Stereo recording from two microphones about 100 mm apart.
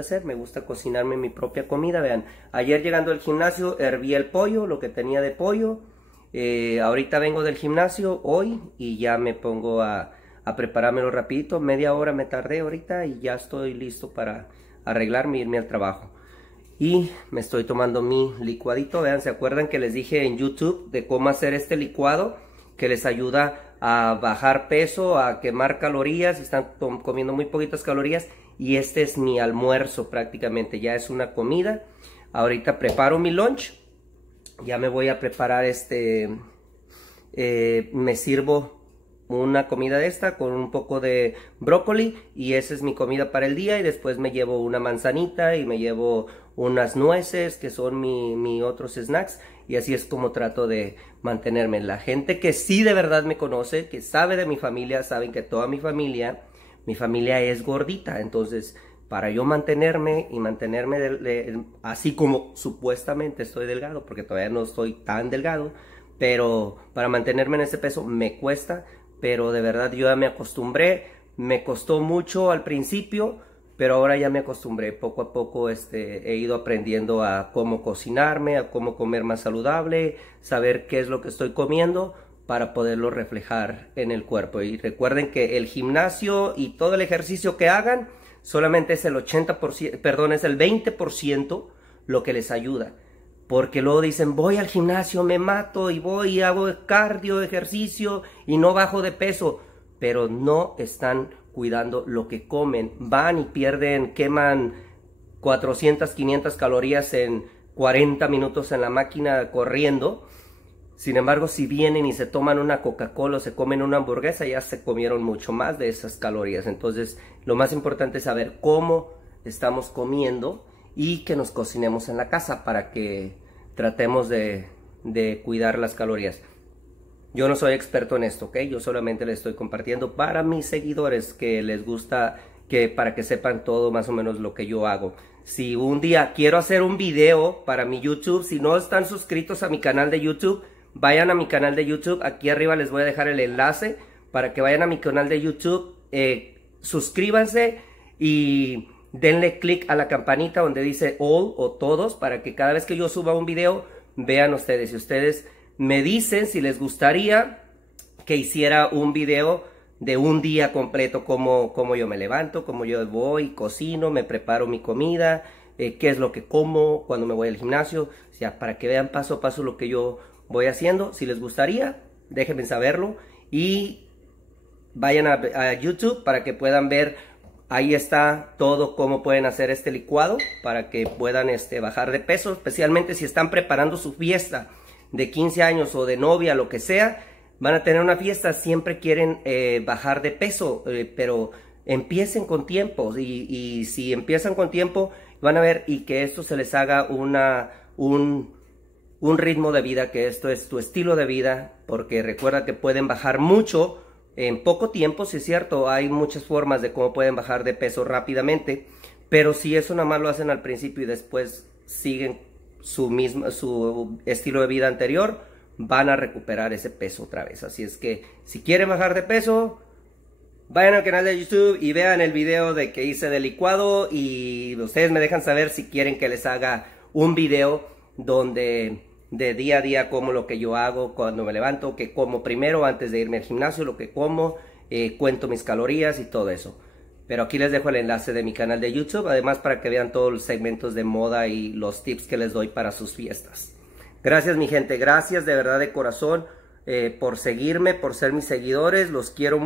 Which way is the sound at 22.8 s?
15° left (ahead or behind).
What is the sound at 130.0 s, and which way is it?
Speech, 10° left (ahead or behind).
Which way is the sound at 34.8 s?
25° left (ahead or behind).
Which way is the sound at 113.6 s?
15° left (ahead or behind).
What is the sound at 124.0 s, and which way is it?
Speech, 15° left (ahead or behind).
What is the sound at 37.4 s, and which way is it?
Speech, 35° left (ahead or behind).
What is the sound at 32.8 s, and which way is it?
Speech, centre (ahead or behind).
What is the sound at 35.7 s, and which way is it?
Speech, 30° left (ahead or behind).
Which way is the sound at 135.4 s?
15° left (ahead or behind).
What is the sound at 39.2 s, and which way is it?
Speech, 10° left (ahead or behind).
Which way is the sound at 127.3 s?
Centre (ahead or behind).